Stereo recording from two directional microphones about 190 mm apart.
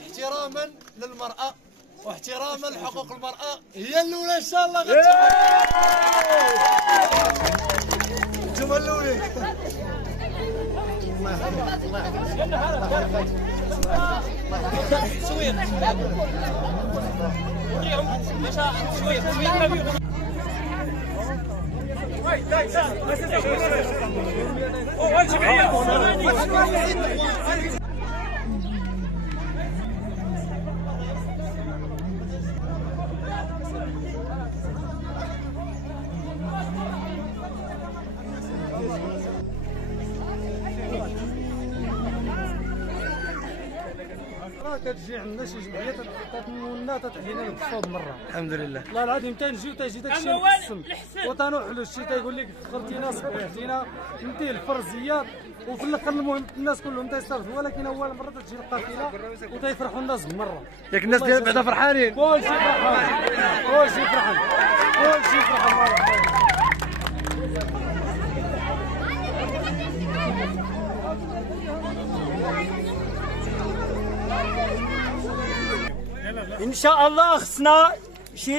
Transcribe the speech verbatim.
احتراما للمرأة واحتراما لحقوق المرأة هي الأولى إن شاء الله. انتم الأولين. الله يحفظك الله يحفظك الله يحفظك. شوية شوية كتجي عندنا شي جمعيه تتمولنا تتحينا القصود مره الحمد لله. والله العظيم تنجيو تيجي داكشي مقسم وتنوحلو شي تيقول لك خرتينا صبحتينا انتي الفرزيات وفي الاخر المهم الناس كلهم تيصرفوا ولكن اول مره تجي القافله وتيفرحوا الناس مره. ياك الناس ديال بعدا فرحانين كلشي فرحان كلشي فرحان كلشي فرحان. ان شاء الله خصنا شي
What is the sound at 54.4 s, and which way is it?
Speech, 25° left (ahead or behind).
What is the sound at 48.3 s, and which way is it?
Speech, 15° left (ahead or behind).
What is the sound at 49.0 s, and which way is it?
Speech, 25° left (ahead or behind).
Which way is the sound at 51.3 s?
20° left (ahead or behind).